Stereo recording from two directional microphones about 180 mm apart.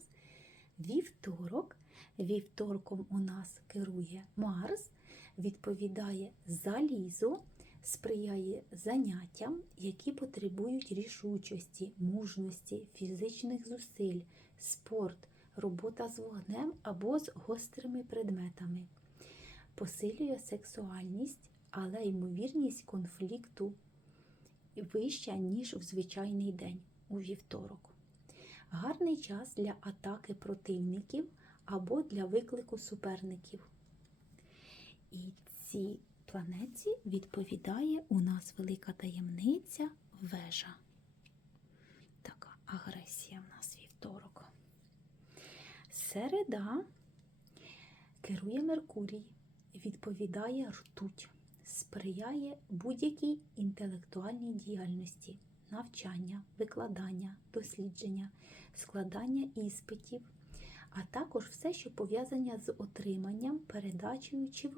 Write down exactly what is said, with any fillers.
Вівторок. Вівторком у нас керує Марс, відповідає залізу, сприяє заняттям, які потребують рішучості, мужності, фізичних зусиль, спорт, робота з вогнем або з гострими предметами. Посилює сексуальність, але ймовірність конфлікту вища, ніж в звичайний день у вівторок. Гарний час для атаки противників або для виклику суперників. І цій планеті відповідає у нас велика таємниця вежа. Така агресія в нас вівторок. Середа керує Меркурій, відповідає ртуть, сприяє будь-якій інтелектуальній діяльності, навчання, викладання, дослідження, складання іспитів, а також все, що пов'язане з отриманням, передачею чи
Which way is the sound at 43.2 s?
50° left (ahead or behind).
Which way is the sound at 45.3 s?
10° right (ahead or behind).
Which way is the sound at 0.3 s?
15° right (ahead or behind).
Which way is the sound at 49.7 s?
10° right (ahead or behind).